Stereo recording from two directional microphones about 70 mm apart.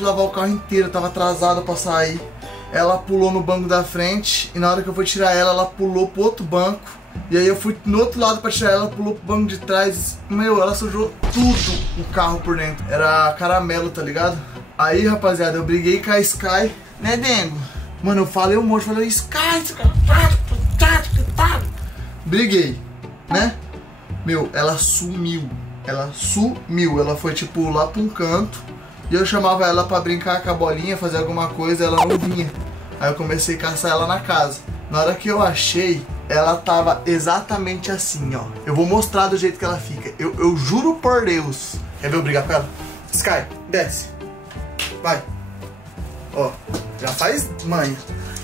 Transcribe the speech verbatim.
lavar o carro inteiro, tava atrasado pra sair. Ela pulou no banco da frente e na hora que eu fui tirar ela, ela pulou pro outro banco. E aí eu fui no outro lado pra tirar ela, pulou pro banco de trás. Meu, ela sujou tudo o carro por dentro. Era caramelo, tá ligado? Aí, rapaziada, eu briguei com a Sky, né, Dengo? Mano, eu falei um monte, falei, Sky, briguei, né? Meu, ela sumiu. Ela sumiu. Ela foi, tipo, lá pra um canto. E eu chamava ela pra brincar com a bolinha, fazer alguma coisa, ela não vinha. Aí eu comecei a caçar ela na casa. Na hora que eu achei, ela tava exatamente assim, ó. Eu vou mostrar do jeito que ela fica. Eu, eu juro por Deus. Quer ver eu brigar com ela? Sky, desce. Vai. Ó, já faz manha.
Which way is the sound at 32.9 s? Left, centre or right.
Centre.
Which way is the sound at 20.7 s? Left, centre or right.
Centre.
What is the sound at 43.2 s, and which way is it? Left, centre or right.
Speech, right.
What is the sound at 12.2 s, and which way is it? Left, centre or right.
Speech, centre.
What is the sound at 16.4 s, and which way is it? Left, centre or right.
A man's voice, centre.